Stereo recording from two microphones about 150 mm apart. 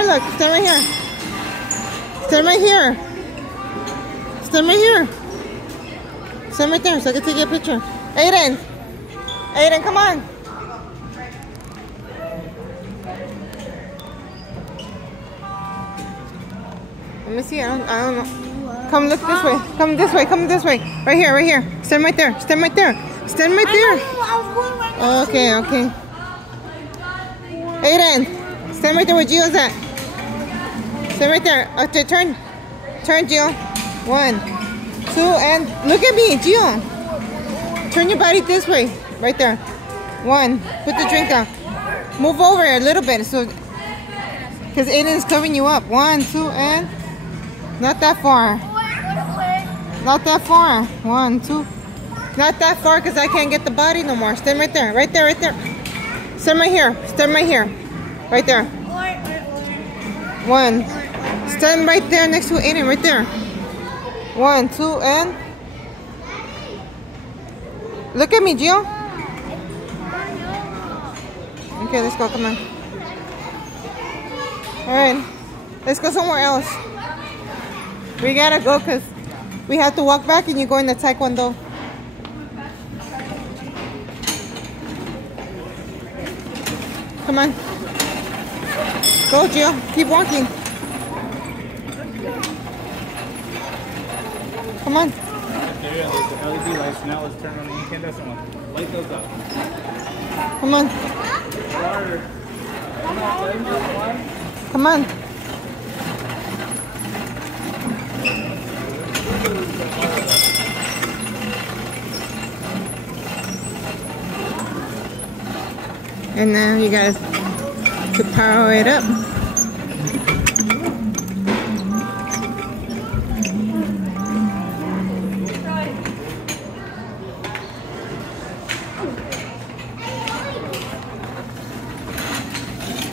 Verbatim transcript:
Look, stand right here. Stand right here. Stand right here. Stand right there so I can take you a picture. Aiden. Aiden, come on. Let me see. I don't, I don't know. Come look this way. Come this way. Come this way. Right here. Right here. Stand right there. Stand right there. Stand right there. Oh, okay. Okay. Aiden, stand right there where Gio's at. Stand right there. Okay, turn. Turn, Gio. One, two, and look at me, Gio. Turn your body this way. Right there. One. Put the drink down. Move over a little bit so, because Aiden is covering you up. One, two, and not that far. Not that far. One, two. Not that far because I can't get the body no more. Stand right there. Right there, right there. Stand right here. Stand right here. Right there. One. Stand right there next to Aiden. Right there. One, two, and look at me, Gio. Okay, let's go. Come on. Alright. Let's go somewhere else. We gotta go because we have to walk back and you're going to Taekwondo. Come on. Go, Gio. Keep walking. Come on. There you go. There's the L E D lights. Now let's turn on the incandescent one. Light those up. Come on. Come on. And now you gotta to power it up.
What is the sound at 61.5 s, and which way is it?
A woman's voice, 70° left (ahead or behind).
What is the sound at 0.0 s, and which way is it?
Speech, 20° left (ahead or behind).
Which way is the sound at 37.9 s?
30° left (ahead or behind).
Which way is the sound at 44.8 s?
75° left (ahead or behind).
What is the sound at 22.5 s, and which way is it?
Speech, 55° left (ahead or behind).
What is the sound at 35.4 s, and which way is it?
Speech, 60° left (ahead or behind).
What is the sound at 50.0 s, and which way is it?
Speech, 30° left (ahead or behind).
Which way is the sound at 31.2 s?
40° left (ahead or behind).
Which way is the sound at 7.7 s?
35° left (ahead or behind).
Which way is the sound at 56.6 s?
50° left (ahead or behind).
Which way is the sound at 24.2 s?
5° right (ahead or behind).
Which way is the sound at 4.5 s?
30° left (ahead or behind).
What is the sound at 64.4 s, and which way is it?
Speech, 35° left (ahead or behind).